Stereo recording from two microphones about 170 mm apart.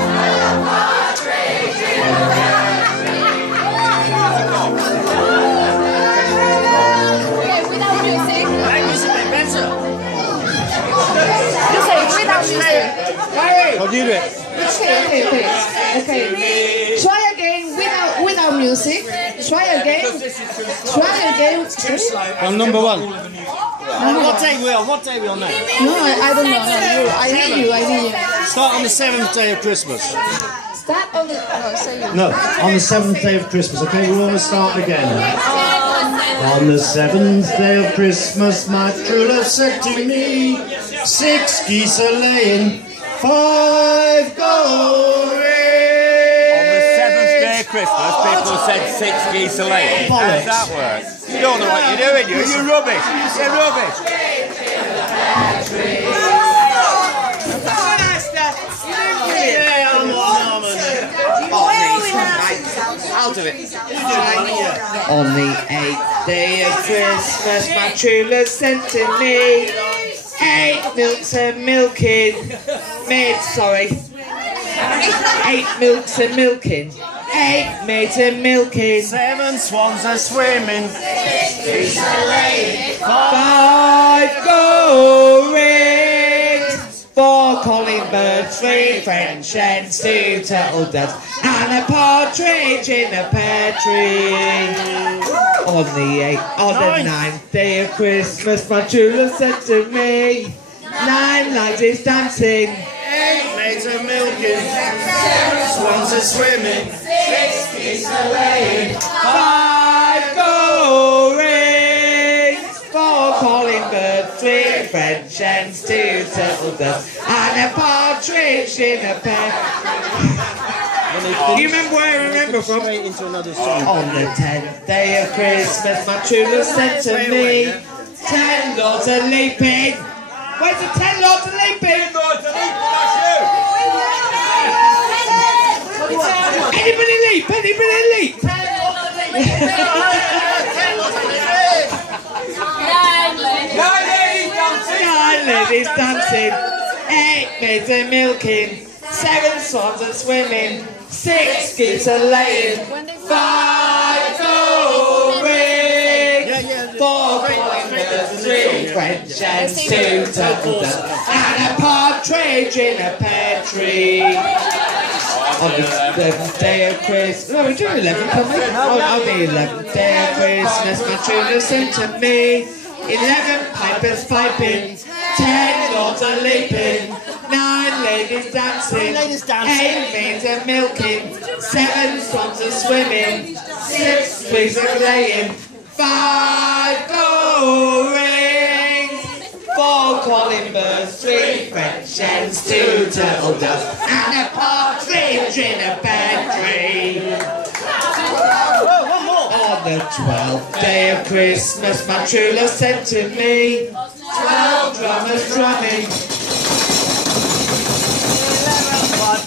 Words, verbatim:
Okay, okay, okay. Okay. Try again without without music. Try again. Try again. I'm number one. No. What day we on? What day we on now? No, I, I don't know. No, I hear you. I hear you. Start on the seventh day of Christmas. Start on the. Oh, say you. No, on the seventh day of Christmas. Okay, we want to start again. On the seventh day of Christmas, my true love said to me, six geese are laying, five go in. On the seventh day of Christmas, people said six geese are laying. How does that work? You don't know what you're doing, you. You're rubbish. You're rubbish. I'll do it. On the eighth day of Christmas, my true love sent to me eight milks and milking. Maids, sorry. Eight milks and milking. Eight maids and milking. Seven swans are swimming. Five gold rings. Four calling birds. Three French hens. Two turtle doves. And a partridge in a pear tree. On the eighth, on the ninth day of Christmas, my true love said to me, nine ladies dancing, eight maids are milking, seven swans are swimming, six geese are laying, five gold rings, four calling birds, three French hens, two turtle doves, and a partridge in a pear. Do you remember where I remember from? Into another song. On the tenth day of Christmas, my true love said to me, ten lords are leaping. Where's the ten lords are leaping? Ten lords are leaping, that's you. Anybody leap? Anybody leap? Ten lords are leaping. Ten lords are leaping. Nine ladies dancing. Nine ladies dancing. Eight maids are milking. Seven swans are swimming. Six geese are laying, five gold rings, four calling, three French hens, two turtle doves, and a partridge in a pear tree. On the eleventh day of Christmas, no, we're doing eleven, can't we? Oh, on the eleventh day of Christmas, my true love sent to me, eleven pipers piping, ten lords are leaping. Nine ladies dancing, ladies dancing. Eight maids are milking, seven swans are swimming, six fleas are laying, five gold rings, four calling birds, three French hens, two turtle doves, and a partridge in a pear tree. On the twelfth day of Christmas, my true love sent to me, twelve drummers drumming.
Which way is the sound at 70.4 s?
50° left (ahead or behind).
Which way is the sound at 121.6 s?
45° left (ahead or behind).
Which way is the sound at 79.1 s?
50° right (ahead or behind).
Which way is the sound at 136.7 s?
45° left (ahead or behind).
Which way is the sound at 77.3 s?
45° left (ahead or behind).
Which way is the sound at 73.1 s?
50° left (ahead or behind).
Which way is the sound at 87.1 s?
45° left (ahead or behind).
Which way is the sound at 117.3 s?
45° left (ahead or behind).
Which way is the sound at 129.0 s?
40° left (ahead or behind).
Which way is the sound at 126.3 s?
35° left (ahead or behind).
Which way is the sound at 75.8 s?
40° left (ahead or behind).